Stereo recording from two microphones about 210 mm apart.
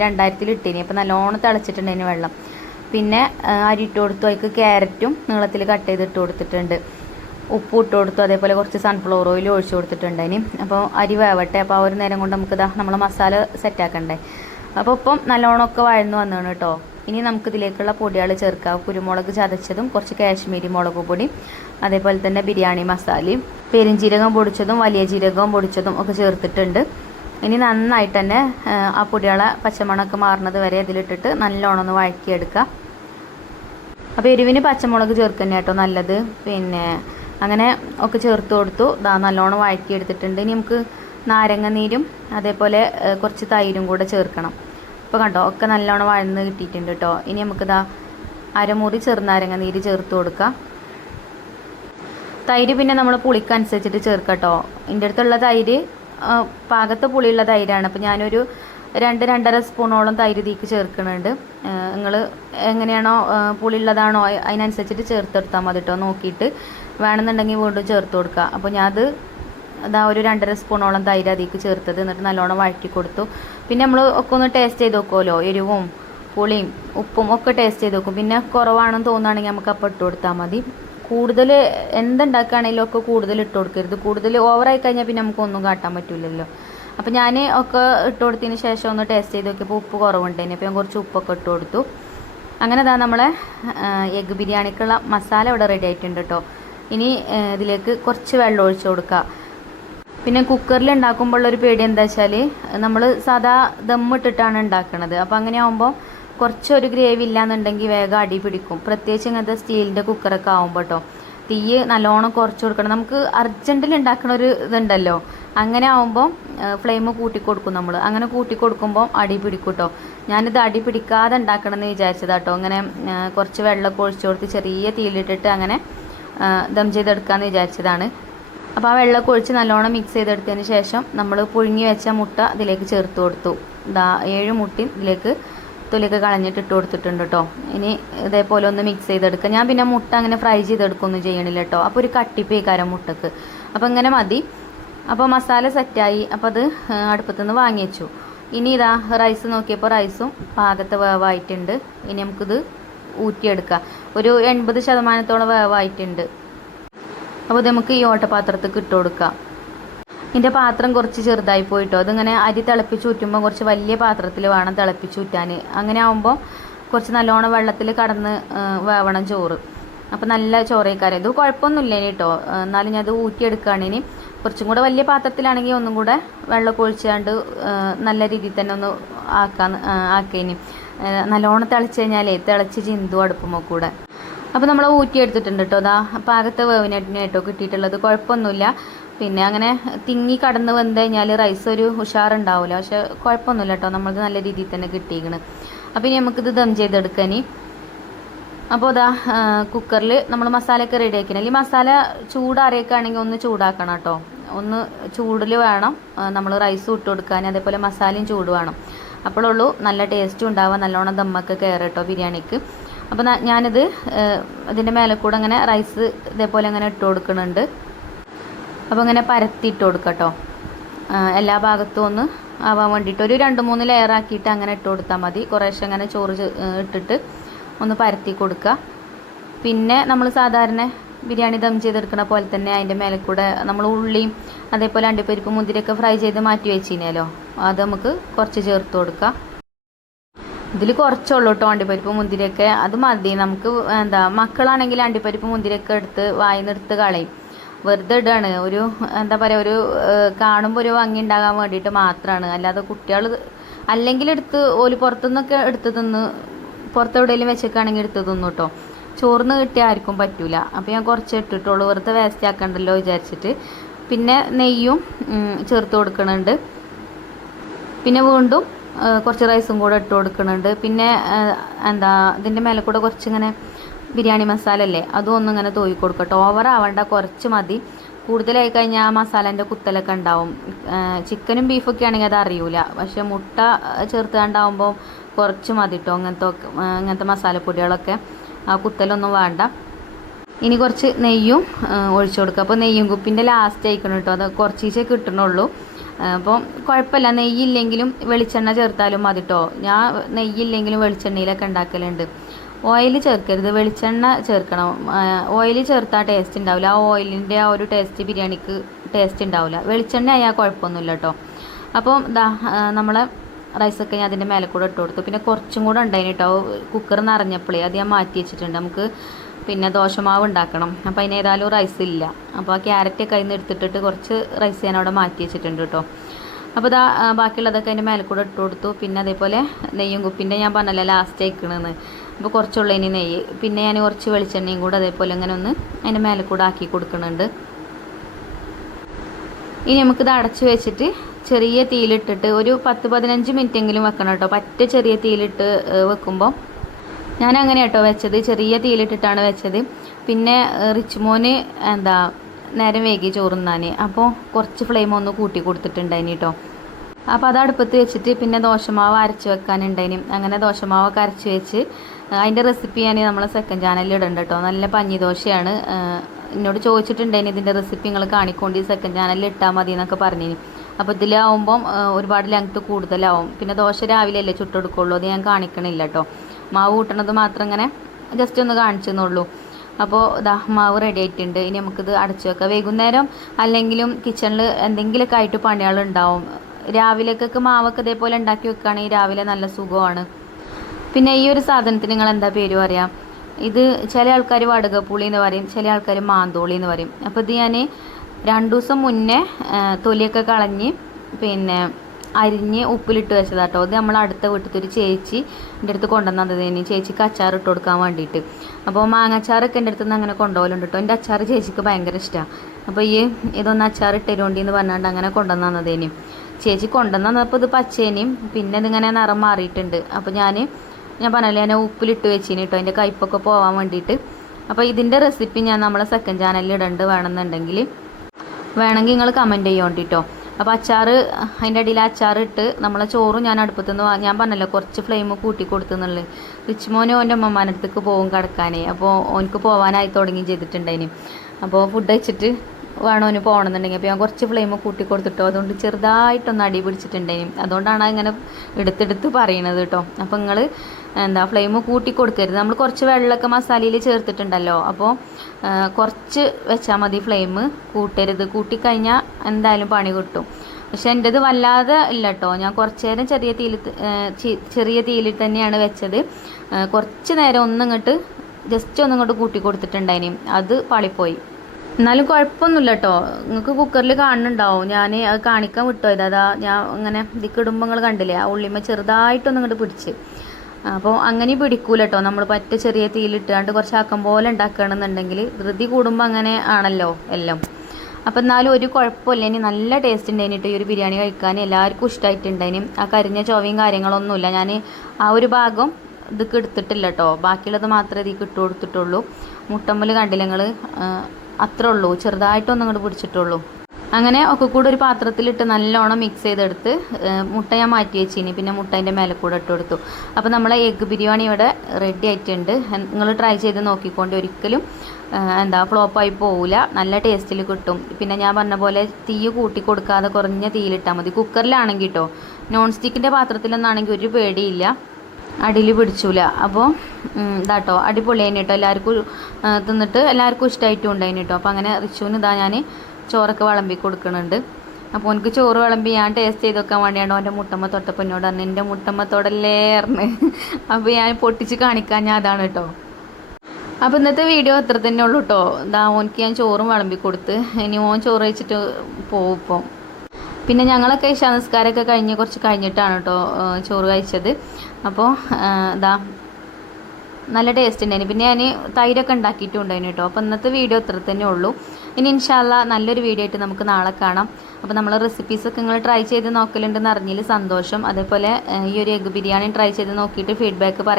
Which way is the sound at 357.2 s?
25° left (ahead or behind).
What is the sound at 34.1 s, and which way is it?
A woman's voice, 10° left (ahead or behind).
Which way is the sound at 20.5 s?
10° left (ahead or behind).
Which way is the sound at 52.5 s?
15° left (ahead or behind).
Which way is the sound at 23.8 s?
15° left (ahead or behind).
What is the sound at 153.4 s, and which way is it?
A woman's voice, 15° left (ahead or behind).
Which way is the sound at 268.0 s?
20° left (ahead or behind).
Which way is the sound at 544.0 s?
20° left (ahead or behind).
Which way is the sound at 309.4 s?
20° left (ahead or behind).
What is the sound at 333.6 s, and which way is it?
A woman's voice, 25° left (ahead or behind).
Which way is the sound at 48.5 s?
10° left (ahead or behind).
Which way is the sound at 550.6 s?
20° left (ahead or behind).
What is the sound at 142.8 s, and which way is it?
A woman's voice, 15° left (ahead or behind).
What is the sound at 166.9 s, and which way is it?
A woman's voice, 15° left (ahead or behind).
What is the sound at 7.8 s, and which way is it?
A woman's voice, 10° left (ahead or behind).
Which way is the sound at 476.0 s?
15° left (ahead or behind).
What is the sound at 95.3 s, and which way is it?
Speech, 15° left (ahead or behind).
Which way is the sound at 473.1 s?
40° left (ahead or behind).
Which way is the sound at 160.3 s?
15° left (ahead or behind).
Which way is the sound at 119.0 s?
15° left (ahead or behind).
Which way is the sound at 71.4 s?
15° left (ahead or behind).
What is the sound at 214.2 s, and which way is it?
A woman's voice, 15° left (ahead or behind).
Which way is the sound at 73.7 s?
10° left (ahead or behind).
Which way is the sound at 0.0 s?
10° left (ahead or behind).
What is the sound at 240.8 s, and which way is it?
A woman's voice, 15° left (ahead or behind).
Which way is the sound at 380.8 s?
20° left (ahead or behind).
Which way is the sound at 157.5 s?
15° left (ahead or behind).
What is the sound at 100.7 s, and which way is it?
Speech, 15° left (ahead or behind).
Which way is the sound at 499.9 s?
15° left (ahead or behind).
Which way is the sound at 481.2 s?
15° left (ahead or behind).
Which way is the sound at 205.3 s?
15° left (ahead or behind).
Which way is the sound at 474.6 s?
35° left (ahead or behind).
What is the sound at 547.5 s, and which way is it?
A woman's voice, 20° left (ahead or behind).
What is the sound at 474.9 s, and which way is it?
Speech, 10° left (ahead or behind).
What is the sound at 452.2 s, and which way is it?
A woman's voice, 20° left (ahead or behind).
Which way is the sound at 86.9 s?
15° left (ahead or behind).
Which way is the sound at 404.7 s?
20° left (ahead or behind).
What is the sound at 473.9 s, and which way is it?
Speech, 15° left (ahead or behind).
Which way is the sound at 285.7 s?
20° left (ahead or behind).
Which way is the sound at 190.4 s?
15° left (ahead or behind).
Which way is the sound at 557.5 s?
20° left (ahead or behind).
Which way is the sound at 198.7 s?
20° left (ahead or behind).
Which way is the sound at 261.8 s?
20° left (ahead or behind).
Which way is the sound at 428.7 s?
20° left (ahead or behind).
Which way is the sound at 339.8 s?
20° left (ahead or behind).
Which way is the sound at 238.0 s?
20° left (ahead or behind).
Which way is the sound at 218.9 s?
20° left (ahead or behind).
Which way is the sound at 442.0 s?
20° left (ahead or behind).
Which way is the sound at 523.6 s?
20° left (ahead or behind).